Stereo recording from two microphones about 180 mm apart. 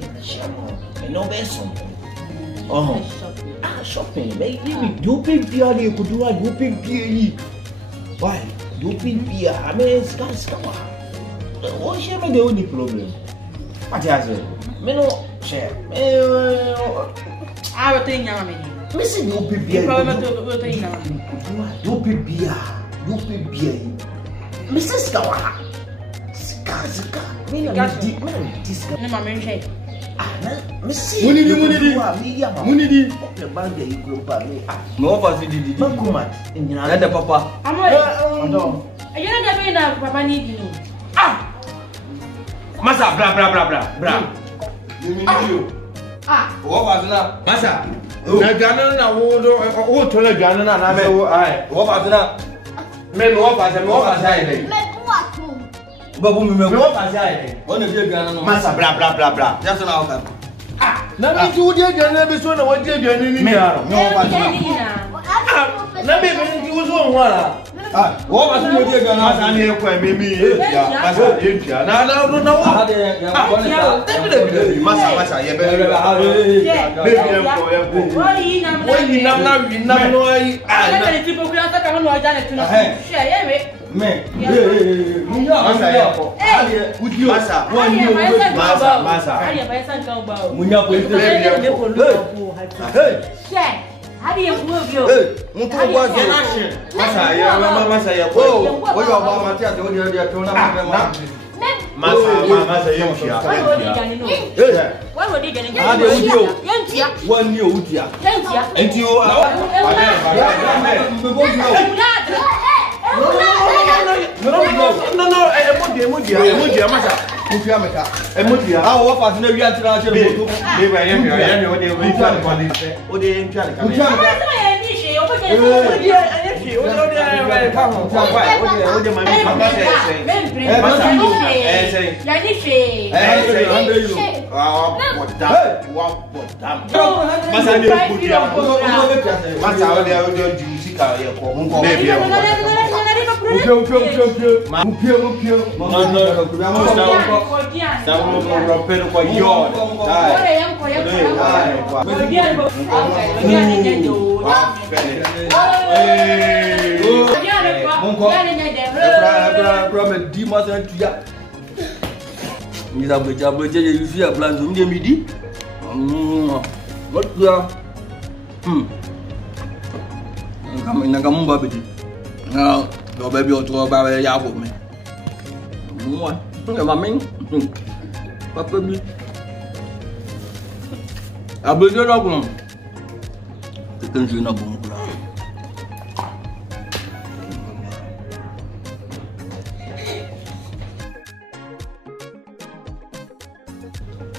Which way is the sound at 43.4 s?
Centre (ahead or behind).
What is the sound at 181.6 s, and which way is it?
A man's voice, centre (ahead or behind).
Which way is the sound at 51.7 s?
10° right (ahead or behind).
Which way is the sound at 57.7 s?
20° right (ahead or behind).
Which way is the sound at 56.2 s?
10° right (ahead or behind).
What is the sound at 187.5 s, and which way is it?
Music, centre (ahead or behind).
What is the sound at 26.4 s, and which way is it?
Music, 15° right (ahead or behind).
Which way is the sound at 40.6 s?
5° right (ahead or behind).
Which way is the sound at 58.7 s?
5° right (ahead or behind).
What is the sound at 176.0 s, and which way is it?
Music, centre (ahead or behind).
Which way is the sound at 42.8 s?
5° right (ahead or behind).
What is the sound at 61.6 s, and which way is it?
A man's voice, 20° left (ahead or behind).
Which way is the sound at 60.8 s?
35° left (ahead or behind).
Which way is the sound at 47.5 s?
60° left (ahead or behind).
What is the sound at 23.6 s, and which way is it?
Speech, 15° right (ahead or behind).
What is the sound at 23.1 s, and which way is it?
Music, 20° right (ahead or behind).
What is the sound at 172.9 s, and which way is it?
A man's voice, centre (ahead or behind).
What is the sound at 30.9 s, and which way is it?
Speech, 20° right (ahead or behind).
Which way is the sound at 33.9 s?
Centre (ahead or behind).